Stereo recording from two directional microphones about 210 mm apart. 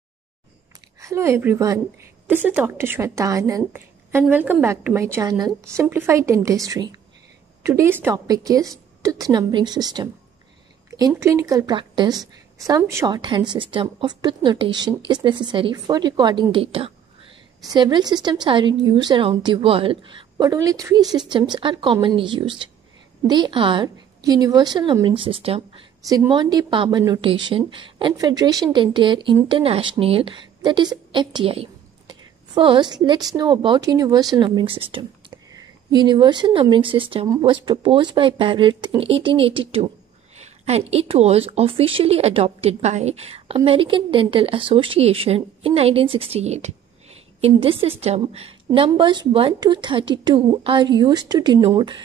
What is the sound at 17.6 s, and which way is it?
A woman's voice, 20° right (ahead or behind).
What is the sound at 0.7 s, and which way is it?
A woman's voice, 15° right (ahead or behind).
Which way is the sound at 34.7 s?
25° right (ahead or behind).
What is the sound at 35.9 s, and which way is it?
Speech, 20° right (ahead or behind).